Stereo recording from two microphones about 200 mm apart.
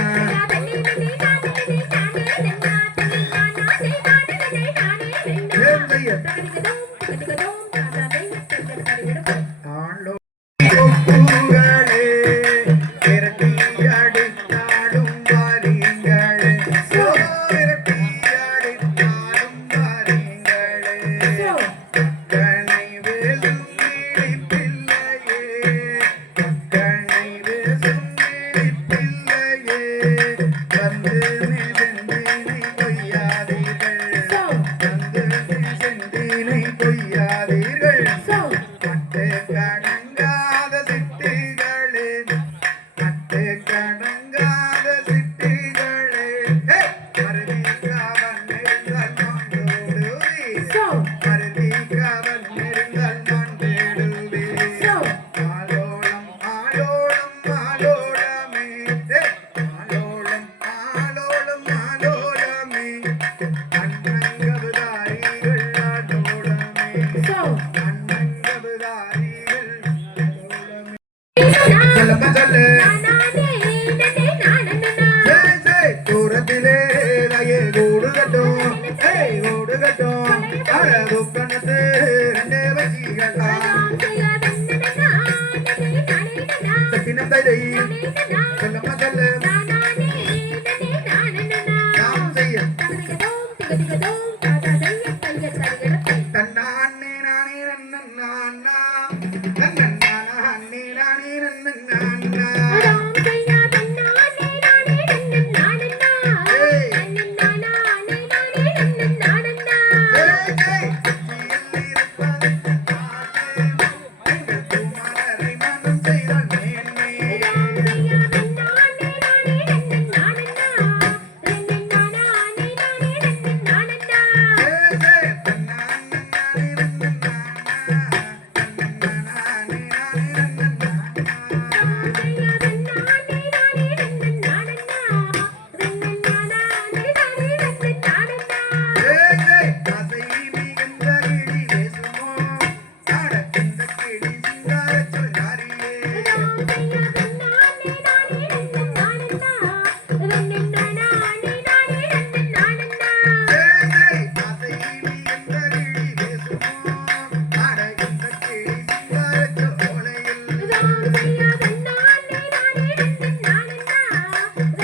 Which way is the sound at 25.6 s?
55° left (ahead or behind).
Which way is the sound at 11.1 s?
40° left (ahead or behind).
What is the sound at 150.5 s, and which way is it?
Music, 35° left (ahead or behind).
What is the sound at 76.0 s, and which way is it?
Music, 45° left (ahead or behind).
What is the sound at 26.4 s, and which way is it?
Music, 40° left (ahead or behind).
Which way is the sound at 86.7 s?
50° left (ahead or behind).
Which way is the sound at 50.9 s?
60° left (ahead or behind).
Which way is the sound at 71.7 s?
45° left (ahead or behind).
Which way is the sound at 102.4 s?
40° left (ahead or behind).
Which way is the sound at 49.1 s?
35° left (ahead or behind).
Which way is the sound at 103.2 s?
40° left (ahead or behind).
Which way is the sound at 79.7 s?
35° left (ahead or behind).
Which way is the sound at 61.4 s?
45° left (ahead or behind).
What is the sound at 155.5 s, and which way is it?
Music, 40° left (ahead or behind).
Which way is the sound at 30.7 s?
45° left (ahead or behind).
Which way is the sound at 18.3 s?
40° left (ahead or behind).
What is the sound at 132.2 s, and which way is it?
Music, 40° left (ahead or behind).